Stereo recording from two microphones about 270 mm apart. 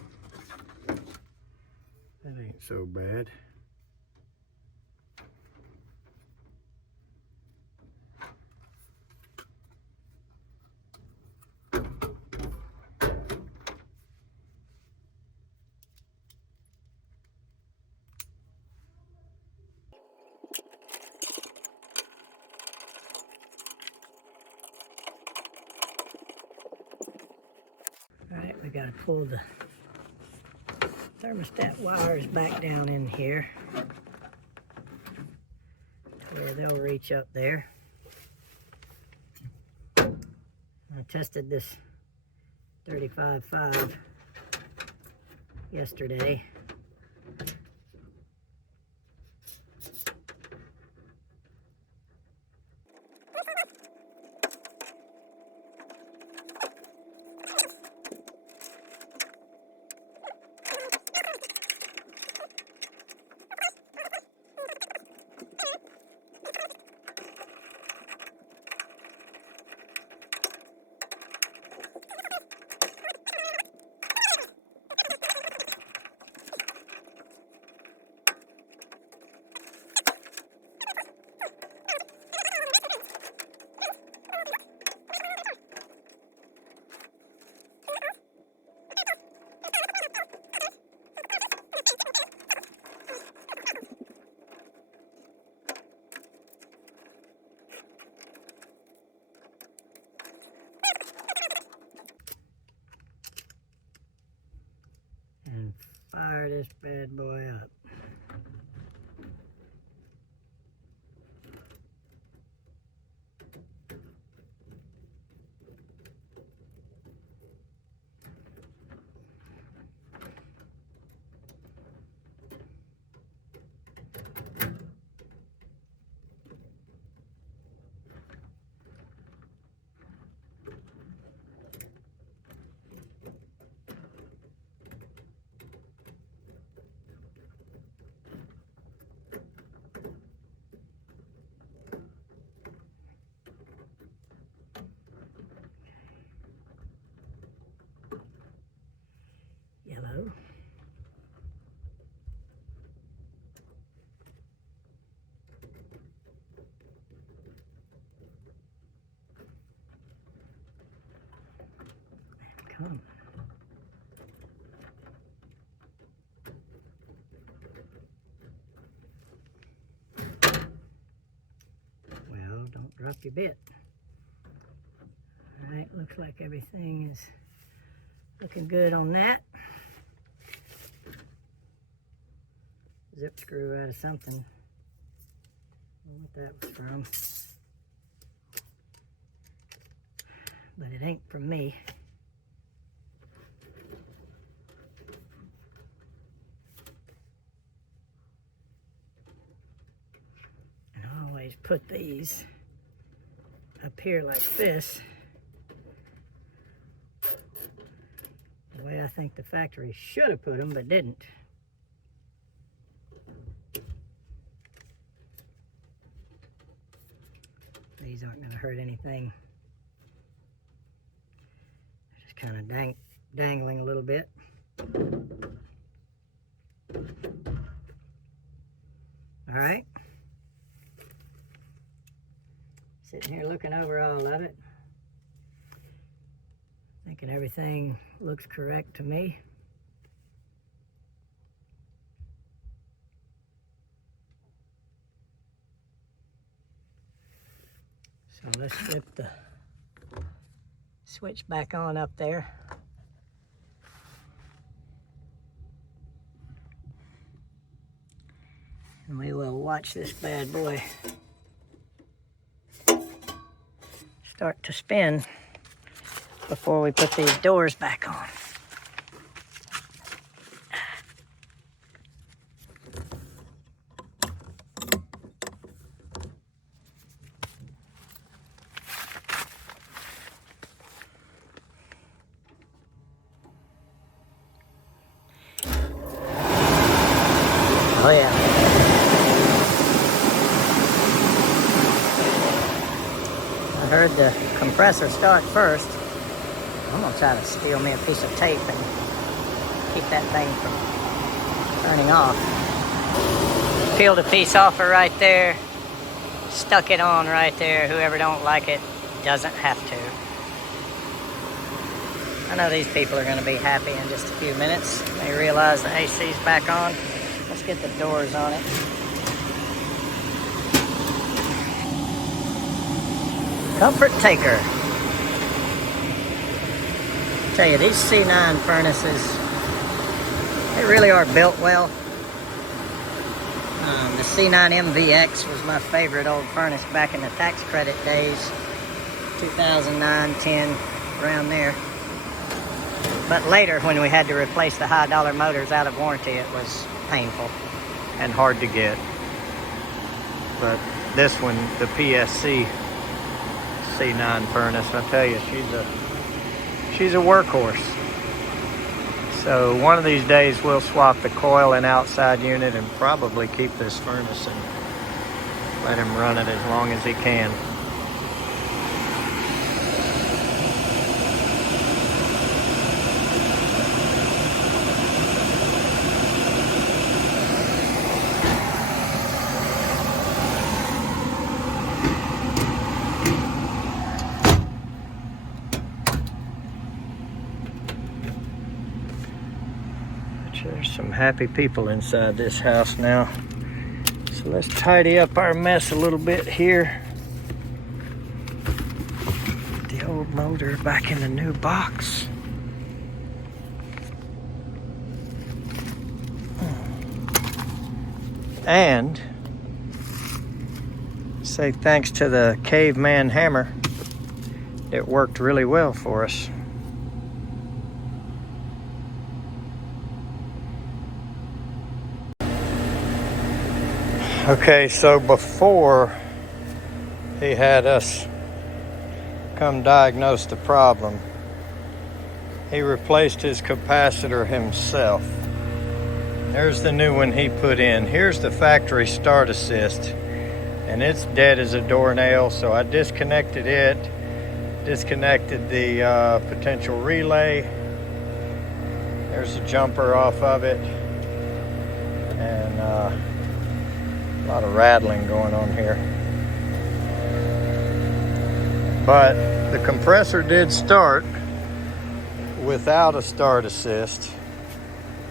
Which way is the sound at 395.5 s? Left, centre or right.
Centre.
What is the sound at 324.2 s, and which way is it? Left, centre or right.
Speech, centre.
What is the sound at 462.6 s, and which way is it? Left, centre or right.
Speech, centre.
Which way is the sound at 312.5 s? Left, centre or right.
Centre.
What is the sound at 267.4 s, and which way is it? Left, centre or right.
Speech, centre.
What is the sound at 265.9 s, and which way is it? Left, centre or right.
Tearing, left.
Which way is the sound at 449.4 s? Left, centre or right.
Centre.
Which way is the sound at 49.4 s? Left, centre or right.
Right.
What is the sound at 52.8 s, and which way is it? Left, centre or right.
Vehicle, centre.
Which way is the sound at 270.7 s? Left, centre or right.
Centre.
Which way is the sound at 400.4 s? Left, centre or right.
Centre.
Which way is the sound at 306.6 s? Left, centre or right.
Centre.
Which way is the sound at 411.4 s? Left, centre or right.
Centre.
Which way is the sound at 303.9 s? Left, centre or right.
Centre.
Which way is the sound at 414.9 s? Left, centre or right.
Centre.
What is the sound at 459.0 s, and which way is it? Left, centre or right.
Speech, centre.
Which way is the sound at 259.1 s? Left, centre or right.
Centre.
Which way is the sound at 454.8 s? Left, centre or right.
Centre.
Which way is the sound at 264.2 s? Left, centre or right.
Centre.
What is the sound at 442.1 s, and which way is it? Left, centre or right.
Speech, centre.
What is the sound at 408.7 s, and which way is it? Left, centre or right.
Speech, centre.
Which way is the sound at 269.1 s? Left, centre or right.
Centre.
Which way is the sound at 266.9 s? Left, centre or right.
Centre.